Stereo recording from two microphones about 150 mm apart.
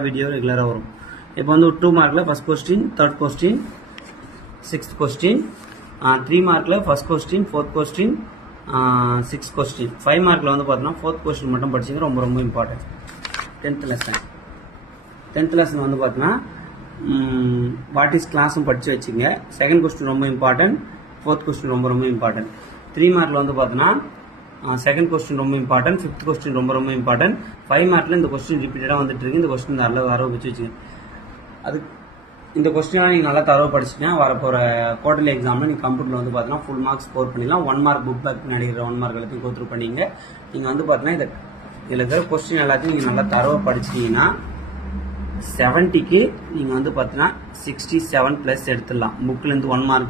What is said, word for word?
Video ரெகுலரா வரும். இப்போ வந்து two மார்க்ல first question, third question, sixth question, three மார்க்ல first question, fourth question, sixth question, five மார்க்ல வந்து பார்த்தா फोर्थ क्वेश्चन மட்டும் படிச்சீங்க ரொம்ப ரொம்ப important. Tenth lesson tenth lesson வந்து பார்த்தா வாட் இஸ் கிளாஸும் படிச்சு வச்சுங்க. செகண்ட் क्वेश्चन ரொம்ப இம்பார்ட்டன்ட், फोर्थ क्वेश्चन ரொம்ப ரொம்ப இம்பார்ட்டன்ட். थ्री மார்க்ல வந்து பார்த்தா செகண்ட் क्वेश्चन ரொம்ப இம்பார்ட்டன்ட், फिफ्थ क्वेश्चन ரொம்ப ரொம்ப இம்பார்ட்டன்ட். फाइव மார்க்ல இந்த क्वेश्चन ரிப்பீட்டடா வந்துட்டு இருக்கு. இந்த क्वेश्चन நல்ல தரவா வச்சு வச்சுங்க. அது இந்த क्वेश्चन நீங்க நல்லா தரவா படிச்சீங்கன்னா வர போற குவார்டர்லி எக்ஸாம்ல நீங்க கம்ப்யூட்டர்ல வந்து பார்த்தா ஃபுல் மார்க் ஸ்கோர் பண்ணிடலாம். ஒன் மார்க் புக் பேக் பின்னாடி இருக்கிற ஒன் மார்க் எல்லாத்தையும் கோத்ரூ பண்ணீங்க. நீங்க வந்து பார்த்தா இந்த இதுல இருக்கிற क्वेश्चन எல்லாத்தையும் நீங்க நல்லா தரவா படிச்சீங்கன்னா செவன்ட்டிக்கு நீங்க வந்து பார்த்தா சிக்ஸ்டி செவன் பிளஸ் எடுத்துடலாம். புக்ல இருந்து ஒன் மார்க்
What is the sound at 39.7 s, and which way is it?
A man's voice, 30° right (ahead or behind).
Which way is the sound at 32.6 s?
25° right (ahead or behind).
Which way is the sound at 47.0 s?
25° right (ahead or behind).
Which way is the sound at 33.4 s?
25° right (ahead or behind).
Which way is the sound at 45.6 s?
25° right (ahead or behind).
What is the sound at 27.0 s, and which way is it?
A man's voice, 30° right (ahead or behind).